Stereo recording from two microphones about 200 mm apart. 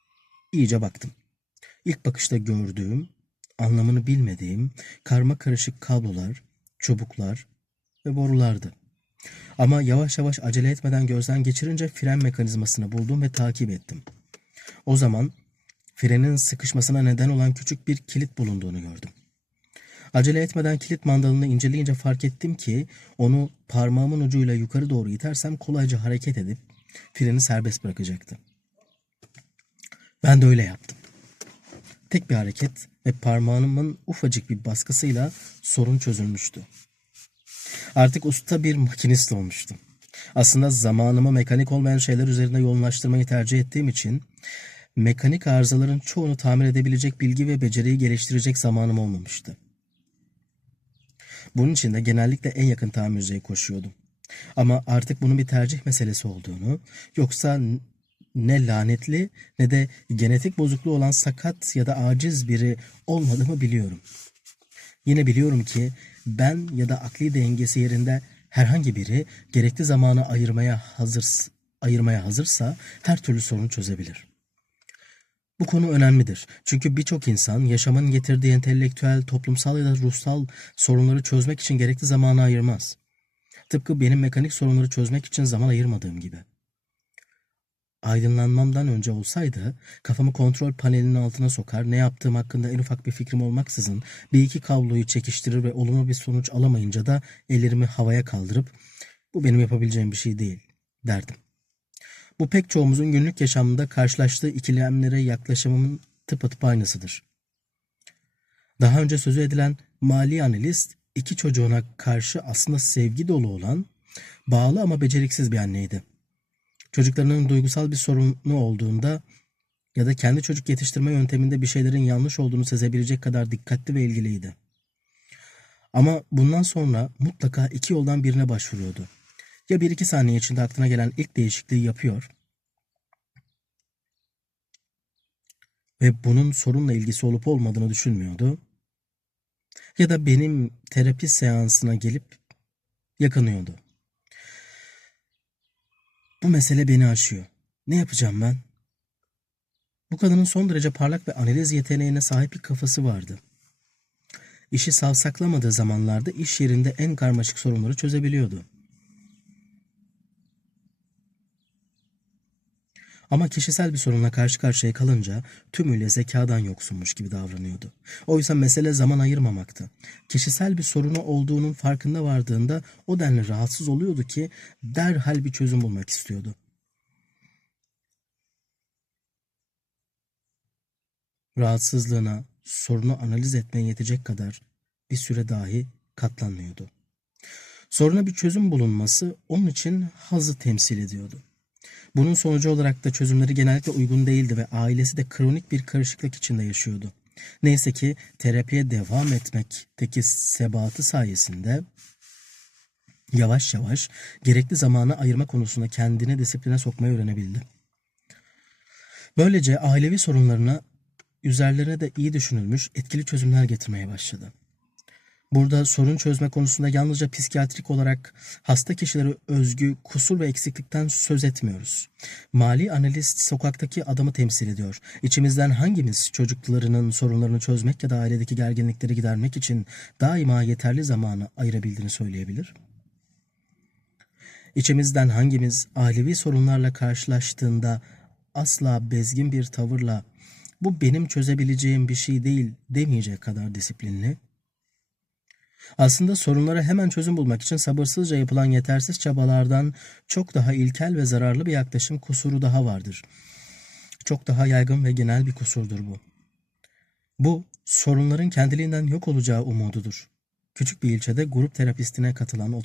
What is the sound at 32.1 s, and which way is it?
Speech, centre (ahead or behind).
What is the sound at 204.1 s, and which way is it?
Speech, centre (ahead or behind).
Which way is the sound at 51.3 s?
Centre (ahead or behind).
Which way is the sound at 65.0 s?
5° right (ahead or behind).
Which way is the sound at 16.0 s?
Centre (ahead or behind).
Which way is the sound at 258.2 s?
Centre (ahead or behind).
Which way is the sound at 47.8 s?
Centre (ahead or behind).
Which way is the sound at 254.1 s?
Centre (ahead or behind).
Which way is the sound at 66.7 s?
5° right (ahead or behind).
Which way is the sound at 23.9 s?
Centre (ahead or behind).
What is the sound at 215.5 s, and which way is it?
Speech, centre (ahead or behind).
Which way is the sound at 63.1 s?
20° right (ahead or behind).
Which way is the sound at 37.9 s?
Centre (ahead or behind).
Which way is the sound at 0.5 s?
Centre (ahead or behind).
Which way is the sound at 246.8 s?
Centre (ahead or behind).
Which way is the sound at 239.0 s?
Centre (ahead or behind).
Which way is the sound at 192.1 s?
Centre (ahead or behind).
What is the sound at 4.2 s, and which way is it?
Speech, 5° right (ahead or behind).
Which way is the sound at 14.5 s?
Centre (ahead or behind).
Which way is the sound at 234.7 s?
Centre (ahead or behind).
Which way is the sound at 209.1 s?
Centre (ahead or behind).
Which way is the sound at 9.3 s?
Centre (ahead or behind).